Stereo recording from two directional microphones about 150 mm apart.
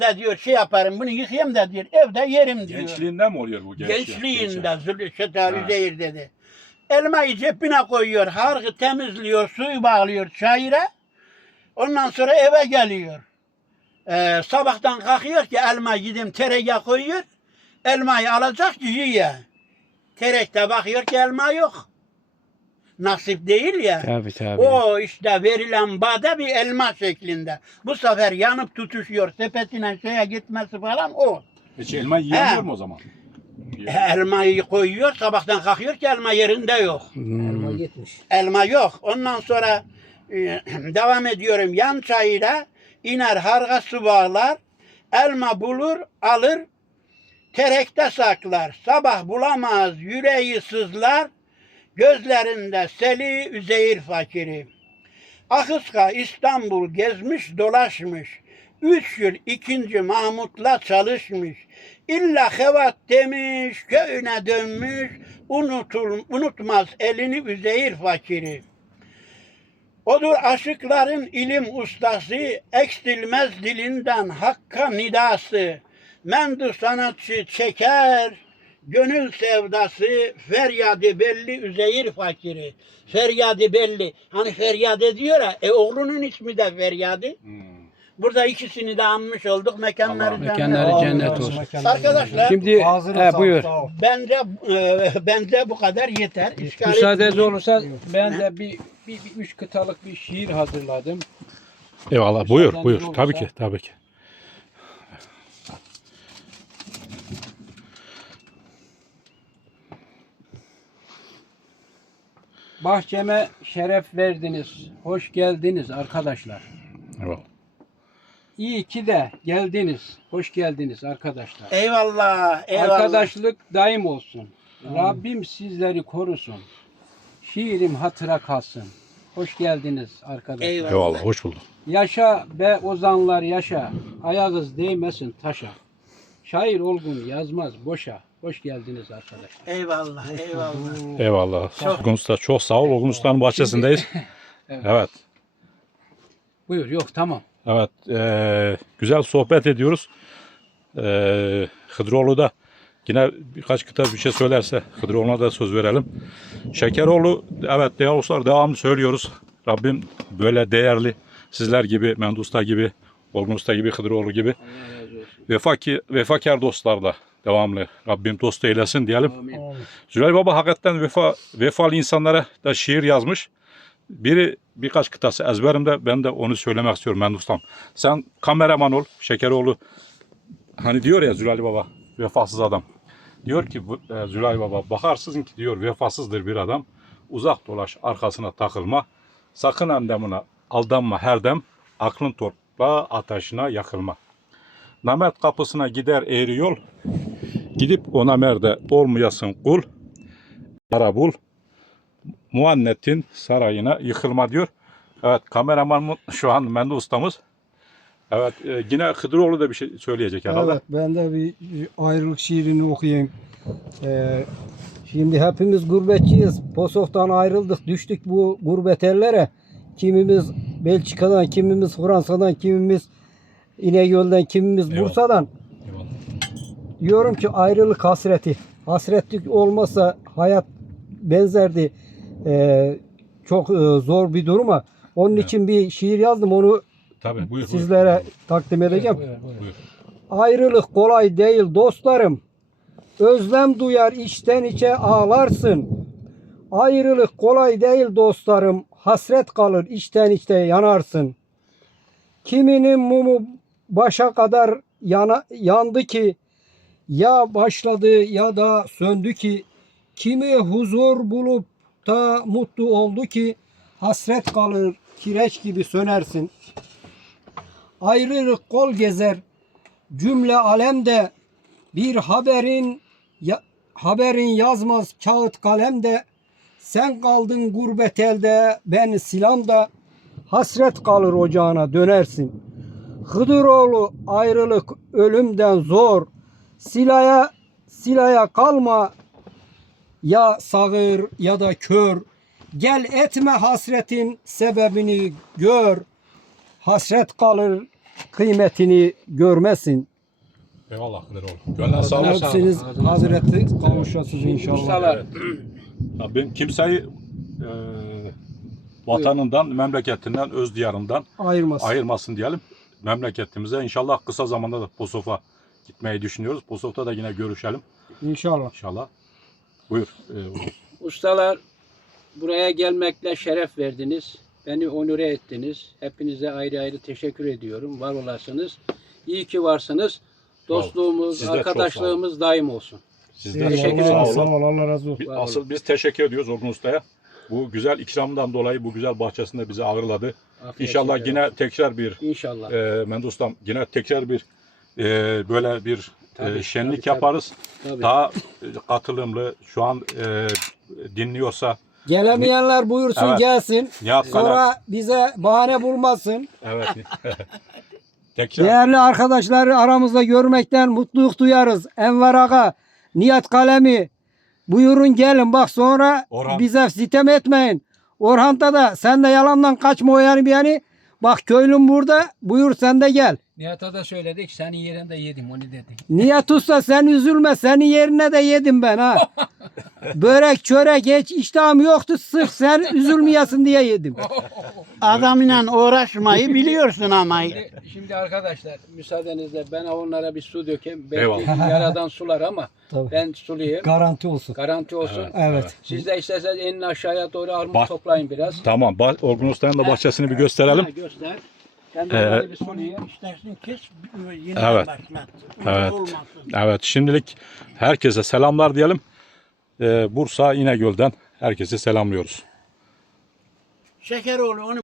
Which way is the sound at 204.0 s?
25° left (ahead or behind).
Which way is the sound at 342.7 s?
85° left.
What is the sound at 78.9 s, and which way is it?
A man's voice, 65° left (ahead or behind).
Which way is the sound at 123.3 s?
90° left.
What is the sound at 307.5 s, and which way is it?
Mantra, 30° left (ahead or behind).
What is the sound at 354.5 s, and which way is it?
Speech, 35° right (ahead or behind).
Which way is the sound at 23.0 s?
Centre (ahead or behind).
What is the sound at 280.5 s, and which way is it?
Speech, 25° right (ahead or behind).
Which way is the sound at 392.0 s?
Centre (ahead or behind).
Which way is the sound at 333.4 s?
90° left.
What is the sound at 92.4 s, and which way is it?
Speech, 10° left (ahead or behind).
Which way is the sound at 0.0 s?
25° right (ahead or behind).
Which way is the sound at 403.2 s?
30° right (ahead or behind).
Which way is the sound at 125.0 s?
45° left (ahead or behind).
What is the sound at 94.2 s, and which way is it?
A man's voice, 45° left (ahead or behind).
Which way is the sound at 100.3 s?
60° left (ahead or behind).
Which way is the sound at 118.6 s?
30° left (ahead or behind).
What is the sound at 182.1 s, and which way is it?
Speech, 30° right (ahead or behind).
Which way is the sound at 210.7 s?
70° right (ahead or behind).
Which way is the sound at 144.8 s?
20° right (ahead or behind).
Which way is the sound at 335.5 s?
90° left.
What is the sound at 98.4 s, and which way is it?
Speech, 90° left.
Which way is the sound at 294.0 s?
90° right.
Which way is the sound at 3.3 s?
65° right (ahead or behind).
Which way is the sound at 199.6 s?
Centre (ahead or behind).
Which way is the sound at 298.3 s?
15° right (ahead or behind).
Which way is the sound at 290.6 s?
65° right (ahead or behind).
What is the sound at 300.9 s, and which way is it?
Speech, 45° left (ahead or behind).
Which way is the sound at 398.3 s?
25° right (ahead or behind).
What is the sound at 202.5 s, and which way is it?
Speech, 50° left (ahead or behind).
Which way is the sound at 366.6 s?
5° right (ahead or behind).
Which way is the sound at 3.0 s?
80° right.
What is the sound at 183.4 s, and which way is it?
Speech, 5° left (ahead or behind).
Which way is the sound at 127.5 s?
15° left (ahead or behind).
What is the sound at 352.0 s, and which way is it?
Speech, 35° right (ahead or behind).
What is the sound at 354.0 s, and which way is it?
A man's voice, 10° right (ahead or behind).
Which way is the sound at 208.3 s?
5° right (ahead or behind).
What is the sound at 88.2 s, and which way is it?
A man's voice, 65° left (ahead or behind).